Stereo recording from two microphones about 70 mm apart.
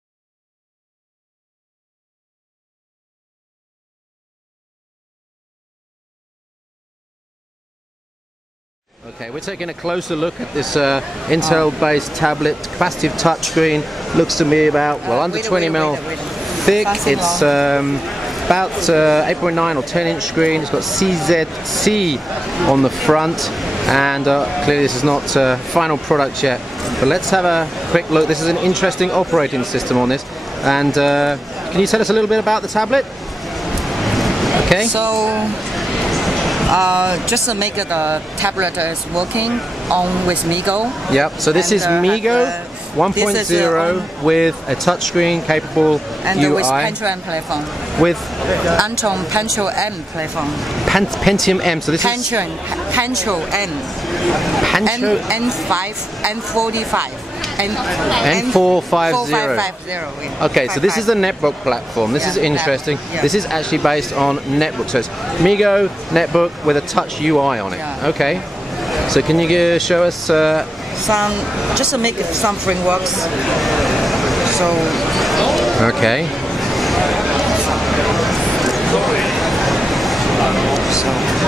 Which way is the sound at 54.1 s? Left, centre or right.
Centre.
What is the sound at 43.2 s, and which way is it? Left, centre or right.
Speech, centre.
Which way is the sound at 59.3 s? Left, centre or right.
Centre.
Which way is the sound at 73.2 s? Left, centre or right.
Centre.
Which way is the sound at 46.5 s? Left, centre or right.
Centre.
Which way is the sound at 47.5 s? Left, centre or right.
Centre.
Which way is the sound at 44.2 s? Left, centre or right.
Centre.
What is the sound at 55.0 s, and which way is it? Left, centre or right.
Speech, centre.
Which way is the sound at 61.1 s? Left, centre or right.
Centre.